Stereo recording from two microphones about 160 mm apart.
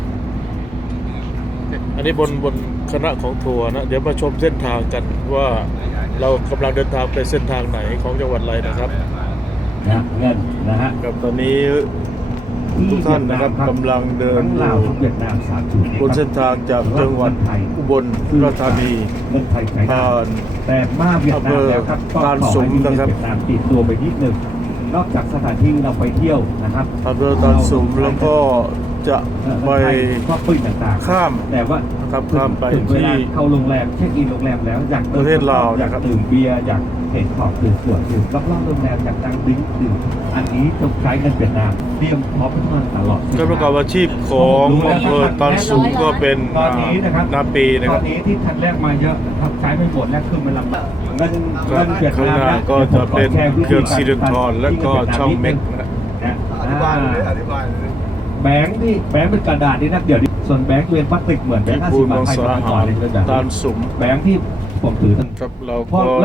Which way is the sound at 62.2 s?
5° right (ahead or behind).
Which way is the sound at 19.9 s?
20° right (ahead or behind).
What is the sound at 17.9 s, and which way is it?
Speech, 25° right (ahead or behind).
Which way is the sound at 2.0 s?
10° left (ahead or behind).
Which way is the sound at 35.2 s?
20° right (ahead or behind).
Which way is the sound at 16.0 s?
20° right (ahead or behind).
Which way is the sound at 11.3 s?
10° right (ahead or behind).